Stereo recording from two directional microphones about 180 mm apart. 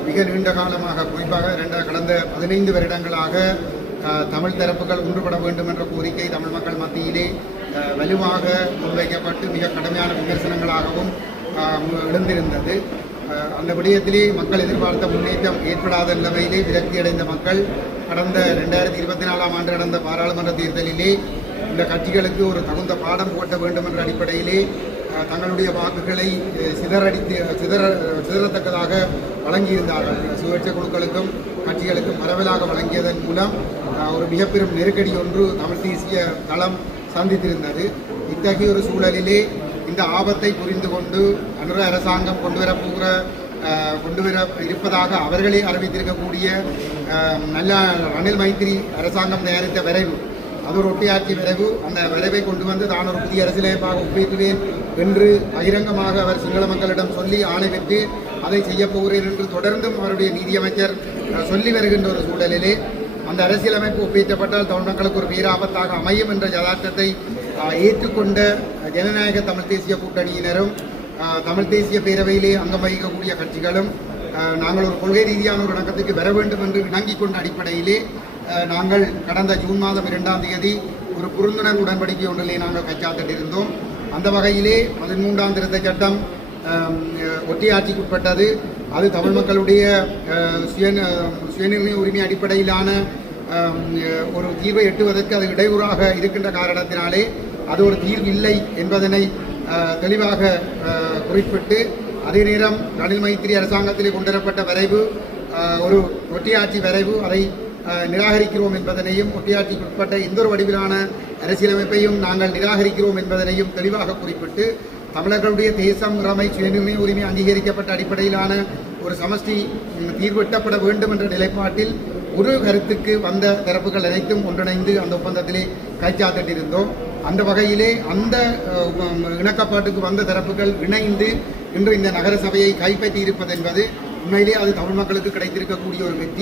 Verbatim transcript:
மிக நீண்ட காலமாக குறிப்பாக இரண்டு கடந்த பதினைந்து வருடங்களாக தமிழ் தரப்புகள் ஒன்றுபட வேண்டும் என்ற கோரிக்கை தமிழ் மக்கள் மத்தியிலே வலுவாக முன்வைக்கப்பட்டு மிக கடுமையான விமர்சனங்களாகவும் எழுந்திருந்தது. அந்த விடயத்திலே மக்கள் எதிர்பார்த்த முன்னேற்றம் ஏற்படாத நிலைமையிலே விரக்தியடைந்த மக்கள் கடந்த ரெண்டாயிரத்தி இருபத்தி நாலாம் ஆண்டு நடந்த பாராளுமன்ற தேர்தலிலே இந்த கட்சிகளுக்கு ஒரு தகுந்த பாடம் போட்ட வேண்டும் என்ற அடிப்படையிலே தங்களுடைய வாக்குகளை சிதறடித்து சிதற சிதறத்தக்கதாக வழங்கியிருந்தார்கள். சுயேட்சை குழுக்களுக்கும் கட்சிகளுக்கும் பரவலாக வழங்கியதன் மூலம் ஒரு மிகப்பெரும் நெருக்கடி ஒன்று தமிழ் தேசிய தளம் சந்தித்திருந்தது. இத்தகைய ஒரு சூழலிலே இந்த ஆபத்தை புரிந்து கொண்டு அனுர அரசாங்கம் கொண்டு வரப்போகிற கொண்டு வர இருப்பதாக அவர்களே அறிவித்திருக்கக்கூடிய நல்ல ரணில் மைத்திரி அரசாங்கம் தயாரித்த விரைவு, அது ஒரு ஒட்டியாட்சி விரைவு, அந்த விரைவை கொண்டு வந்து தான் ஒரு புதிய அரசியலமைப்பாக ஒப்பேற்றுவேன் என்று பகிரங்கமாக அவர் சிங்கள மக்களிடம் சொல்லி ஆணை பெற்று அதை செய்யப் போகிறேன் என்று தொடர்ந்தும் அவருடைய நீதியமைச்சர் சொல்லி வருகின்ற ஒரு சூழலிலே அந்த அரசியலமைப்பு ஒப்பேற்றப்பட்டால் தமிழ் மக்களுக்கு ஒரு பேராபத்தாக அமையும் என்ற யதார்த்தத்தை ஏற்றுக்கொண்ட ஜனநாயக தமிழ் தேசிய கூட்டணியினரும் தமிழ் தேசிய பேரவையிலே அங்கம் வகிக்கக்கூடிய கட்சிகளும் நாங்கள் ஒரு கொள்கை ரீதியான ஒரு இணக்கத்துக்கு வர வேண்டும் என்று இணங்கிக் கொண்ட அடிப்படையிலே நாங்கள் கடந்த ஜூன் மாதம் இரண்டாம் தேதி ஒரு புரிந்துணர்வு உடன்படிக்கை ஒன்றிலே நாங்கள் கைச்சாத்திட்டிருந்தோம். அந்த வகையிலே பதிமூன்றாம் திருத்த சட்டம் ஒற்றையாட்சிக்குட்பட்டது. அது தமிழ் மக்களுடைய சுய சுயநிர்ணய உரிமை அடிப்படையிலான ஒரு தீர்வை எட்டுவதற்கு அது இடையூறாக இருக்கின்ற காரணத்தினாலே அது ஒரு தீர்வு இல்லை என்பதனை தெளிவாக குறிப்பிட்டு, அதே நேரம் ரணில் மைத்திரி அரசாங்கத்திலே கொண்டுவரப்பட்ட வரைவு ஒரு ஒற்றையாட்சி வரைவு, அதை நிராகரிக்கிறோம் என்பதனையும், ஒற்றையாட்சிக்கு உட்பட்ட எந்த ஒரு வடிவிலான அரசியலமைப்பையும் நாங்கள் நிராகரிக்கிறோம் என்பதனையும் தெளிவாக குறிப்பிட்டு, தமிழர்களுடைய தேசம் இறமை சுயநிர்ணய உரிமை அங்கீகரிக்கப்பட்ட அடிப்படையிலான ஒரு சமஷ்டி தீர்வெட்டப்பட வேண்டும் என்ற நிலைப்பாட்டில் ஒரு கருத்துக்கு வந்த தரப்புகள் அனைத்தும் ஒன்றிணைந்து அந்த ஒப்பந்தத்திலே கைச்சாத்திட்டிருந்தோம். அந்த வகையிலே அந்த இணக்கப்பாட்டுக்கு வந்த தரப்புகள் இணைந்து இன்று இந்த நகர சபையை கைப்பற்றி இருப்பது என்பது உண்மையிலே அது தமிழ் மக்களுக்கு கிடைத்திருக்கக்கூடிய ஒரு வெற்றி.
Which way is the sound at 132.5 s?
20° left (ahead or behind).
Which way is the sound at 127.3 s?
15° left (ahead or behind).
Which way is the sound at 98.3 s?
15° left (ahead or behind).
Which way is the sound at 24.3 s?
10° left (ahead or behind).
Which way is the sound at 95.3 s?
15° left (ahead or behind).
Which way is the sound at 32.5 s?
10° left (ahead or behind).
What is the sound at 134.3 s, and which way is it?
A man's voice, 15° left (ahead or behind).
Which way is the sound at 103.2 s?
15° left (ahead or behind).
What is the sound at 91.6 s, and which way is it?
A man's voice, 15° left (ahead or behind).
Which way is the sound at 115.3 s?
15° left (ahead or behind).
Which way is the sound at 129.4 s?
15° left (ahead or behind).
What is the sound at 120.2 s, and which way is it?
A man's voice, 15° left (ahead or behind).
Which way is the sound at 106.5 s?
15° left (ahead or behind).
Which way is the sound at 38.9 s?
15° left (ahead or behind).